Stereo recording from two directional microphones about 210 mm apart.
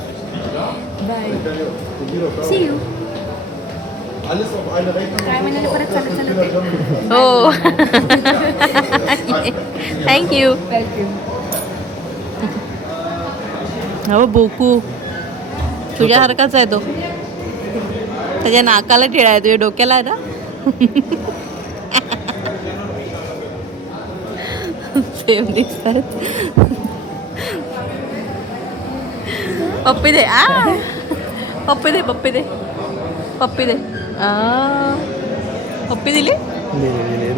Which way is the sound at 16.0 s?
35° right (ahead or behind).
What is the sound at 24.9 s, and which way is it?
A woman's voice, 25° right (ahead or behind).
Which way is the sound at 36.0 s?
25° left (ahead or behind).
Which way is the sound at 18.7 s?
35° right (ahead or behind).